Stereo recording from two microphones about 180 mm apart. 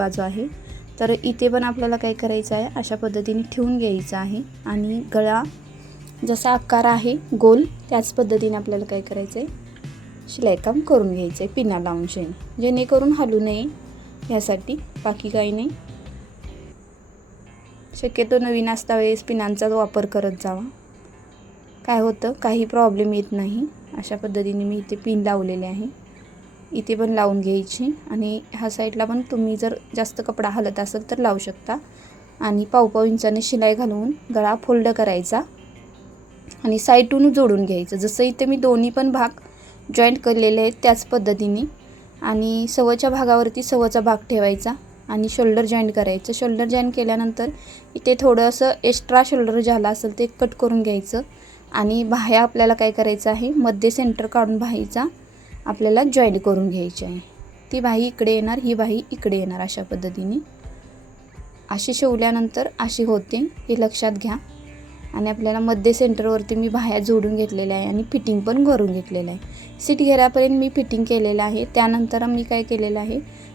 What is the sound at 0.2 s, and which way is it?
A woman's voice, 10° right (ahead or behind).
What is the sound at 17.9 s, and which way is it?
Speech, 15° right (ahead or behind).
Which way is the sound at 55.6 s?
20° right (ahead or behind).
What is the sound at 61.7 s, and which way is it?
A woman's voice, 20° right (ahead or behind).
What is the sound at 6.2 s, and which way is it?
A woman's voice, 30° right (ahead or behind).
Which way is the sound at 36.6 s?
15° right (ahead or behind).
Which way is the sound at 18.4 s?
15° right (ahead or behind).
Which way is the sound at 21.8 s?
15° right (ahead or behind).